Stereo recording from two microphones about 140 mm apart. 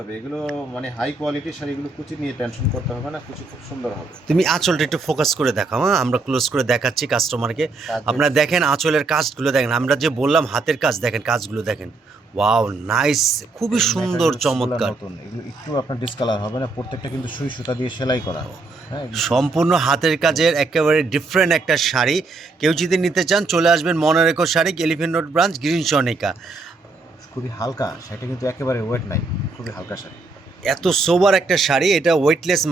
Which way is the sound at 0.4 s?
5° left (ahead or behind).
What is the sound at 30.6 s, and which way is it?
Speech, centre (ahead or behind).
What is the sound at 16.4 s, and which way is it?
Speech, 30° left (ahead or behind).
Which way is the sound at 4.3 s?
5° left (ahead or behind).